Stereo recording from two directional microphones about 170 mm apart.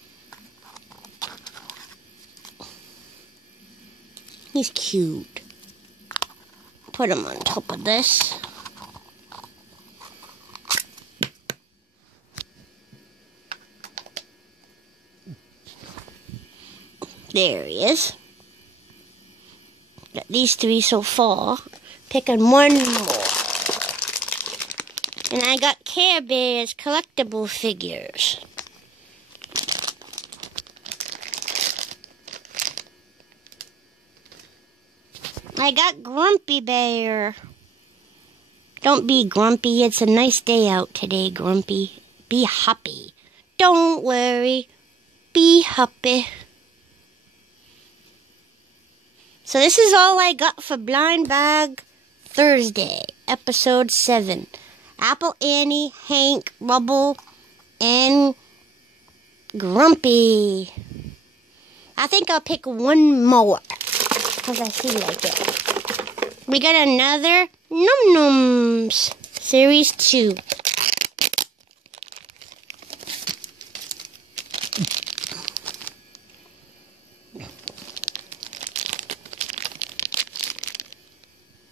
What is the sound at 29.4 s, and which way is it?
Crumpling, 20° right (ahead or behind).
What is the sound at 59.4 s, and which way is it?
Speech, 15° right (ahead or behind).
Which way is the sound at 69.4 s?
5° right (ahead or behind).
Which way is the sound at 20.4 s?
15° right (ahead or behind).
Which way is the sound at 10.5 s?
20° right (ahead or behind).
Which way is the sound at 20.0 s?
15° right (ahead or behind).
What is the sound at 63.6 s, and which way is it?
Crumpling, 15° right (ahead or behind).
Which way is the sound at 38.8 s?
10° right (ahead or behind).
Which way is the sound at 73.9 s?
20° right (ahead or behind).